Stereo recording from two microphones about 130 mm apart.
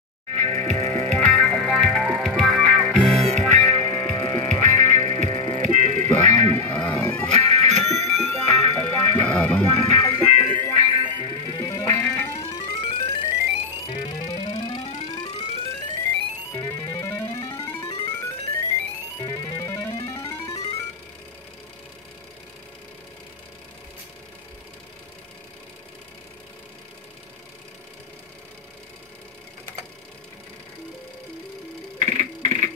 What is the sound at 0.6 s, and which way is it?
Music, 25° left (ahead or behind).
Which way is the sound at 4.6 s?
70° right (ahead or behind).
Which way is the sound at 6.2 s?
65° right (ahead or behind).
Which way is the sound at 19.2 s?
30° left (ahead or behind).